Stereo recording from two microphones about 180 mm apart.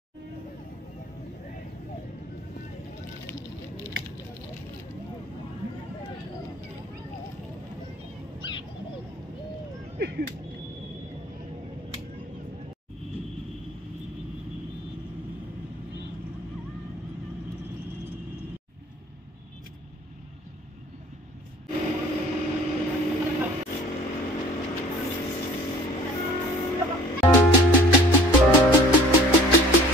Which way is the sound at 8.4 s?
25° left (ahead or behind).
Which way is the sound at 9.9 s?
65° right (ahead or behind).